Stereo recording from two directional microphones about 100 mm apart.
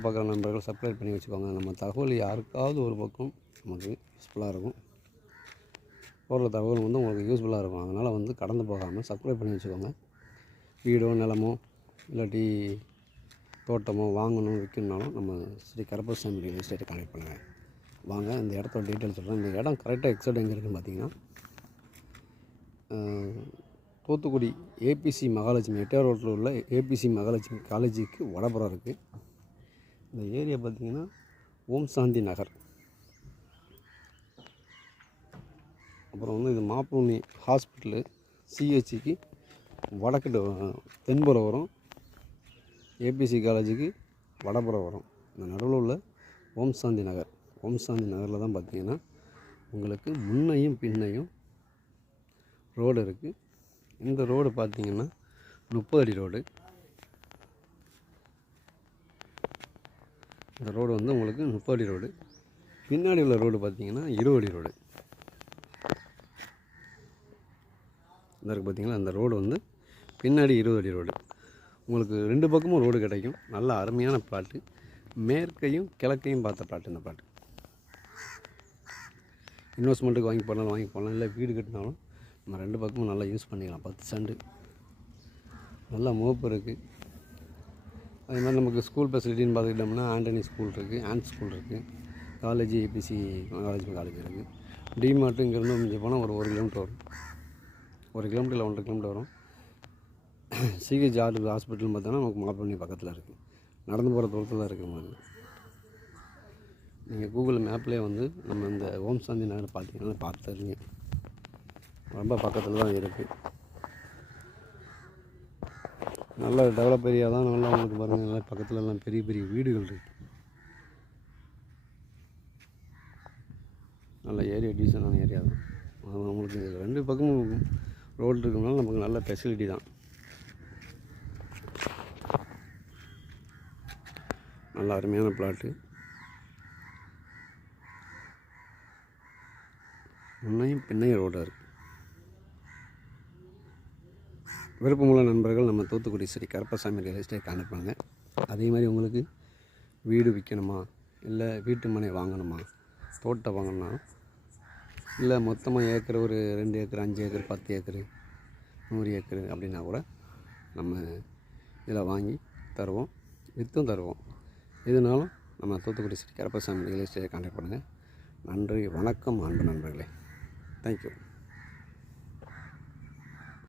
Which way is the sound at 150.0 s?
5° left (ahead or behind).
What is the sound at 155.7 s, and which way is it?
Speech, 20° left (ahead or behind).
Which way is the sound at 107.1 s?
20° left (ahead or behind).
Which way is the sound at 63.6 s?
15° left (ahead or behind).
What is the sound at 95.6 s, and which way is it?
Speech, 5° left (ahead or behind).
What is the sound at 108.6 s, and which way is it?
Speech, centre (ahead or behind).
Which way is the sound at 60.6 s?
10° left (ahead or behind).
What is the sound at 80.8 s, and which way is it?
Speech, 5° left (ahead or behind).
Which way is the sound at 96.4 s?
10° left (ahead or behind).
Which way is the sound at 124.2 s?
5° right (ahead or behind).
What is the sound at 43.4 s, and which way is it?
Speech, 40° left (ahead or behind).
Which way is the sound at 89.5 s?
20° left (ahead or behind).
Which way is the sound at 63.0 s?
30° left (ahead or behind).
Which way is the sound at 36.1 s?
25° left (ahead or behind).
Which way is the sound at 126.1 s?
Centre (ahead or behind).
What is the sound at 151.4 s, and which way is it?
Speech, 5° left (ahead or behind).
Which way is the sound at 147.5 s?
15° left (ahead or behind).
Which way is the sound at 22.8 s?
50° left (ahead or behind).